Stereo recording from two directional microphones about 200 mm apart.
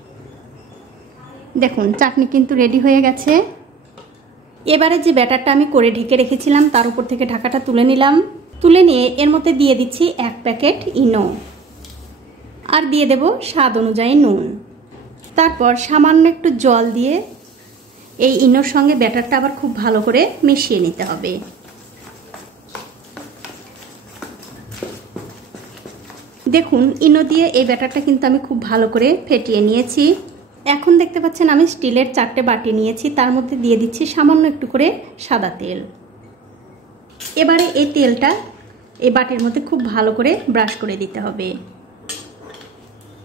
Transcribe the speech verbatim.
দেখুন চাটনি কিন্তু রেডি হয়ে গেছে। এবারে যে ব্যাটারটা আমি করে ঢেকে রেখেছিলাম তার উপর থেকে ঢাকাটা তুলে নিলাম। তুলে নিয়ে এর মধ্যে দিয়ে দিচ্ছি এক প্যাকেট ইনো আর দিয়ে দেব স্বাদ অনুযায়ী নুন। তারপর সামান্য একটু জল দিয়ে এই ইনোর সঙ্গে ব্যাটারটা আবার খুব ভালো করে মিশিয়ে নিতে হবে। দেখুন ইনো দিয়ে এই ব্যাটারটা কিন্তু আমি খুব ভালো করে ফেটিয়ে নিয়েছি। এখন দেখতে পাচ্ছেন আমি স্টিলের চারটে বাটি নিয়েছি, তার মধ্যে দিয়ে দিচ্ছি সামান্য একটু করে সাদা তেল। এবারে এই তেলটা এই বাটির মধ্যে খুব ভালো করে ব্রাশ করে দিতে হবে।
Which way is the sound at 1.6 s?
45° right (ahead or behind).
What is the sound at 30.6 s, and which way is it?
A woman's voice, 35° right (ahead or behind).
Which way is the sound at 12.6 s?
30° right (ahead or behind).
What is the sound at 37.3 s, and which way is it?
A woman's voice, 50° right (ahead or behind).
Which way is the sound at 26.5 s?
50° right (ahead or behind).